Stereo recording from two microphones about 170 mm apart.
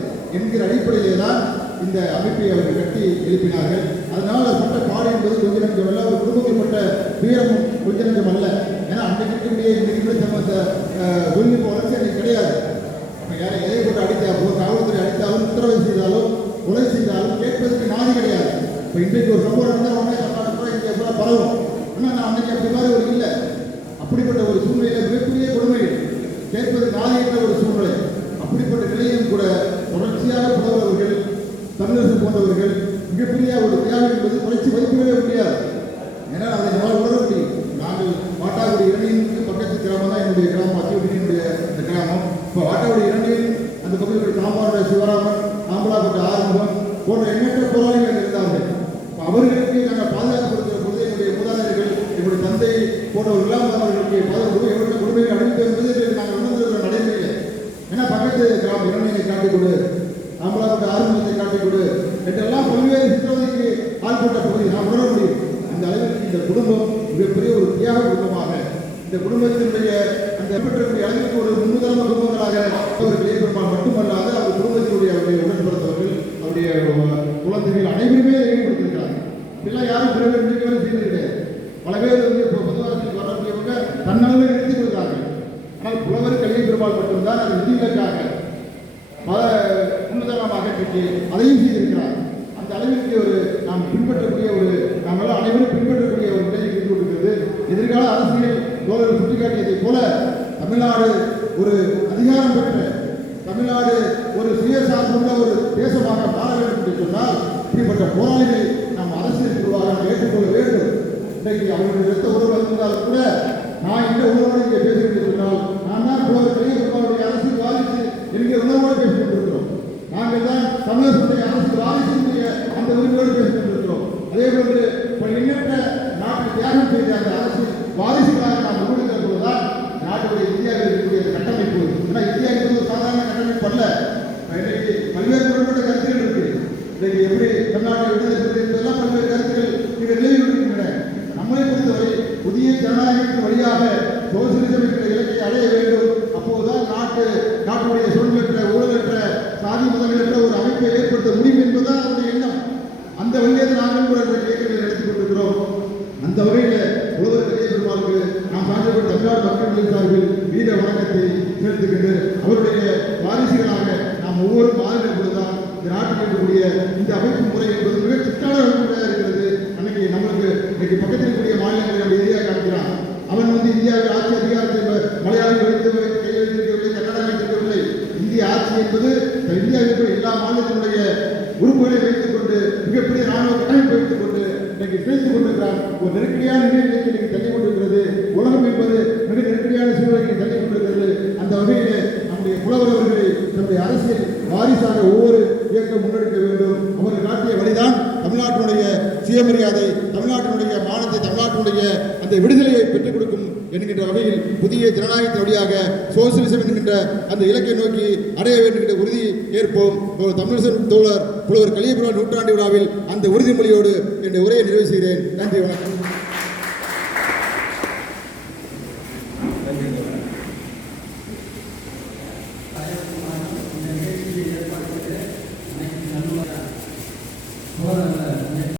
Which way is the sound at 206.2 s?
90° right.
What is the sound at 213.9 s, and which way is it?
A man's voice, 90° right.